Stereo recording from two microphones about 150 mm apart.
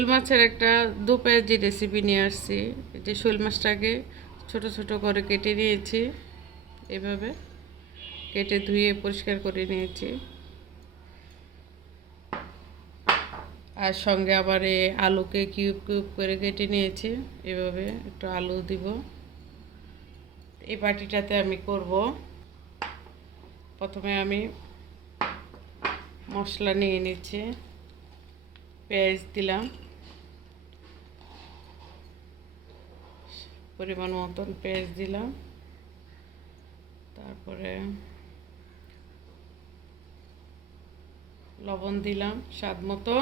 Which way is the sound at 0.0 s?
55° right (ahead or behind).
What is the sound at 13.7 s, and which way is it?
Speech, 40° right (ahead or behind).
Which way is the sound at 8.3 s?
55° right (ahead or behind).